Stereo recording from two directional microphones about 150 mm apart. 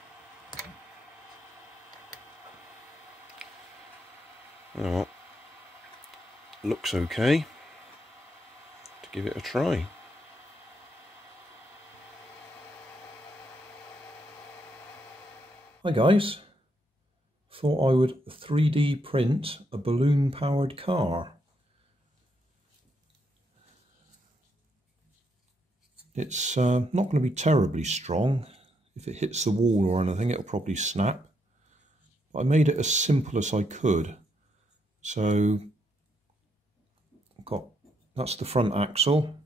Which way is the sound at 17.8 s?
35° right (ahead or behind).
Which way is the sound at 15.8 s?
35° right (ahead or behind).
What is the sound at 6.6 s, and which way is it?
Speech, centre (ahead or behind).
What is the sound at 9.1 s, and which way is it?
Speech, centre (ahead or behind).